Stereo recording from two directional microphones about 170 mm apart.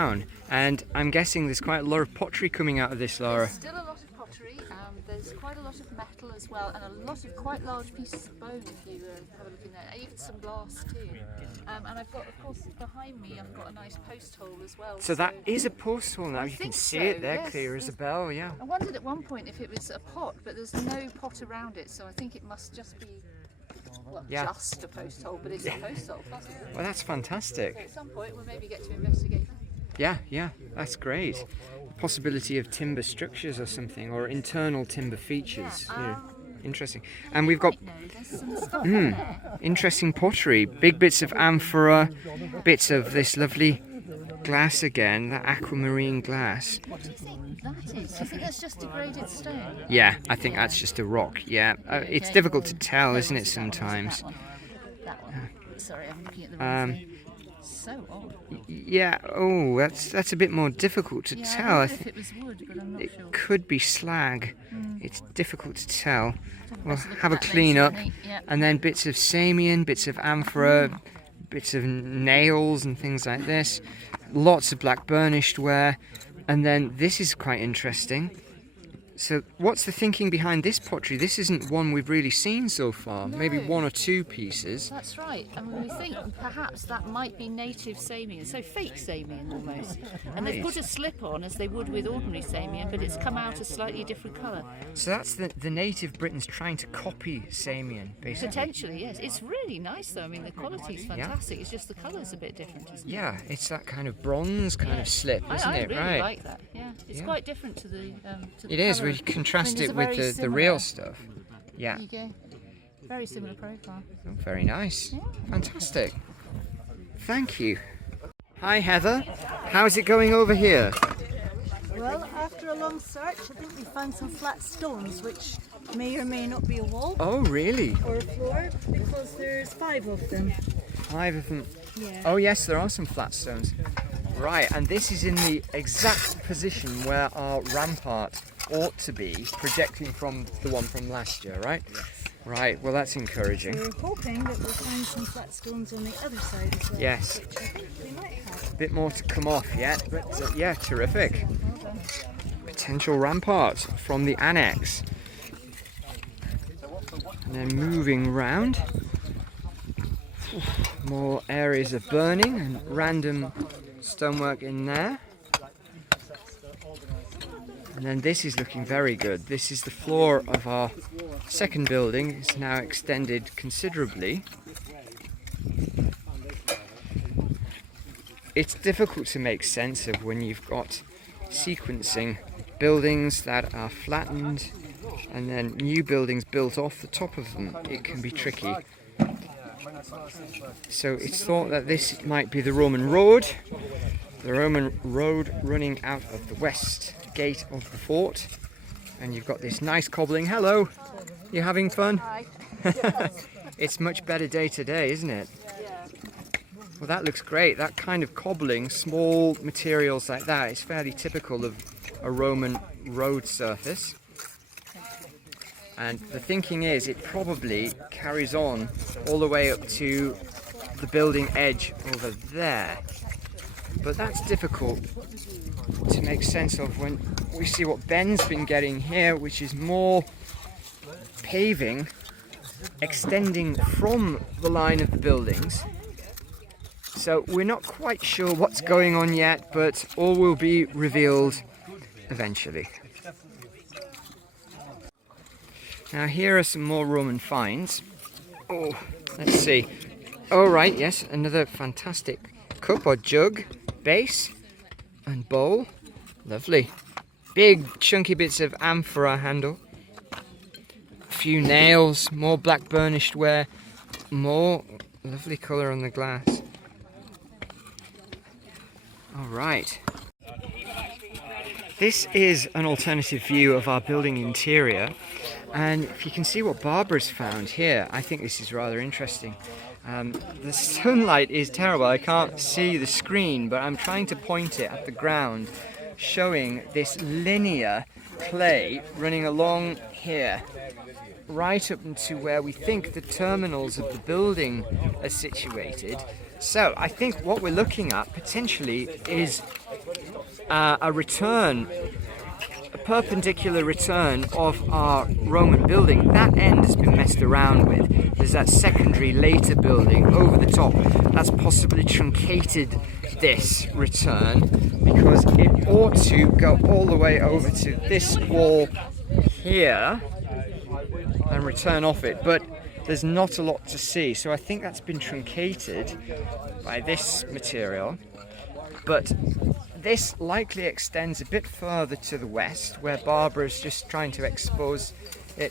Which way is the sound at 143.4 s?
5° right (ahead or behind).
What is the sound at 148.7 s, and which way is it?
Speech, 15° right (ahead or behind).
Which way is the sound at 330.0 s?
15° right (ahead or behind).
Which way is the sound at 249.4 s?
50° left (ahead or behind).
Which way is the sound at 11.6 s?
5° left (ahead or behind).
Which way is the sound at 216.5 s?
15° right (ahead or behind).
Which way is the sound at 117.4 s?
10° right (ahead or behind).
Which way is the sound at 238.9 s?
15° right (ahead or behind).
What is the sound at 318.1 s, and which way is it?
Speech, 20° right (ahead or behind).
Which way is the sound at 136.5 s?
25° right (ahead or behind).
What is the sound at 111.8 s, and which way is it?
Speech, 15° right (ahead or behind).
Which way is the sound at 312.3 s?
15° right (ahead or behind).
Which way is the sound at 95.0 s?
15° right (ahead or behind).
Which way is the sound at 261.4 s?
25° right (ahead or behind).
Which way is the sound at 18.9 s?
5° left (ahead or behind).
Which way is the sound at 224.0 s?
10° left (ahead or behind).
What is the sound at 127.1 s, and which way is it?
Speech, 20° right (ahead or behind).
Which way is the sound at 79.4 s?
15° right (ahead or behind).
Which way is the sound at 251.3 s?
15° right (ahead or behind).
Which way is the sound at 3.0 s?
10° right (ahead or behind).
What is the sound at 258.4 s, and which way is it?
Speech, 15° right (ahead or behind).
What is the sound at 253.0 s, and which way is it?
Speech, 15° right (ahead or behind).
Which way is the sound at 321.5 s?
10° right (ahead or behind).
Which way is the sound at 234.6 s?
15° right (ahead or behind).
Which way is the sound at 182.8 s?
15° right (ahead or behind).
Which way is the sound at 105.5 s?
35° right (ahead or behind).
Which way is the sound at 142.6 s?
20° right (ahead or behind).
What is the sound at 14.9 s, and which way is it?
Speech, 15° right (ahead or behind).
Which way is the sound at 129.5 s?
60° right (ahead or behind).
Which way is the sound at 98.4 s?
45° right (ahead or behind).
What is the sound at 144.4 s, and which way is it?
Speech, centre (ahead or behind).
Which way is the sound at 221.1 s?
15° right (ahead or behind).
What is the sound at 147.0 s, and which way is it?
Speech, 15° right (ahead or behind).